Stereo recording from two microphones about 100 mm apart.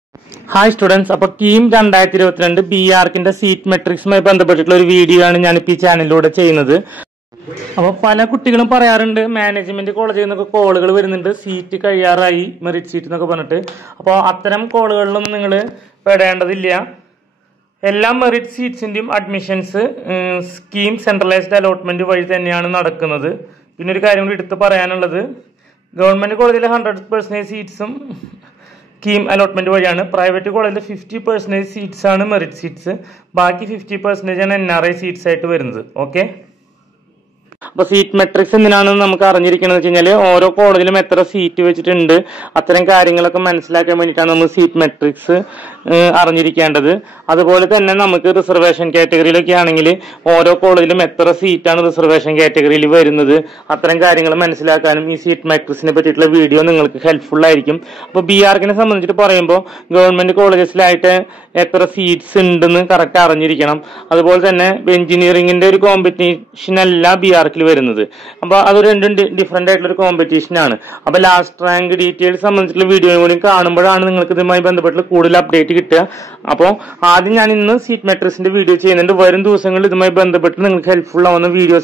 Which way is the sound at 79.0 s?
15° right (ahead or behind).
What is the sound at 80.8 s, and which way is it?
A man's voice, 30° right (ahead or behind).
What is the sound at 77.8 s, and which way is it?
A man's voice, 30° right (ahead or behind).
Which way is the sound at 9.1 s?
Centre (ahead or behind).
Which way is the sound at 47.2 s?
35° right (ahead or behind).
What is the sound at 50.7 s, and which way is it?
A man's voice, 5° right (ahead or behind).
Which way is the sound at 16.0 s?
5° left (ahead or behind).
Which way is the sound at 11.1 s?
15° right (ahead or behind).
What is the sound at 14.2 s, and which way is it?
A man's voice, 35° right (ahead or behind).